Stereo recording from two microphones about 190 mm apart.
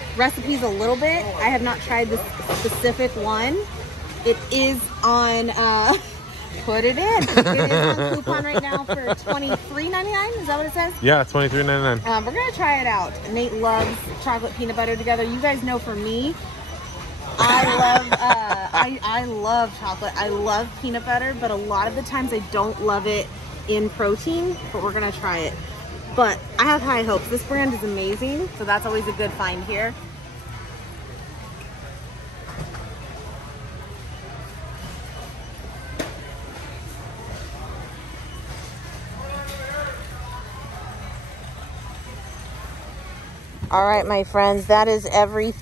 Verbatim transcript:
recipes a little bit. I have not tried this specific one. It is on, uh, put it in. It is on coupon right now for twenty-three ninety-nine. Is that what it says? Yeah, twenty-three ninety-nine. Um, we're going to try it out. Nate loves chocolate peanut butter together. You guys know for me, I love, uh, I, I love chocolate. I love peanut butter, but a lot of the times I don't love it in protein, but we're going to try it. But I have high hopes. This brand is amazing, so that's always a good find here. All right, my friends, that is everything.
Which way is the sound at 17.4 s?
20° left (ahead or behind).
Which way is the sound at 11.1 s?
35° left (ahead or behind).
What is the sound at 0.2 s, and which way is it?
Speech, 15° left (ahead or behind).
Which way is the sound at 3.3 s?
20° left (ahead or behind).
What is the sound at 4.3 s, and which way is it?
Speech, 30° left (ahead or behind).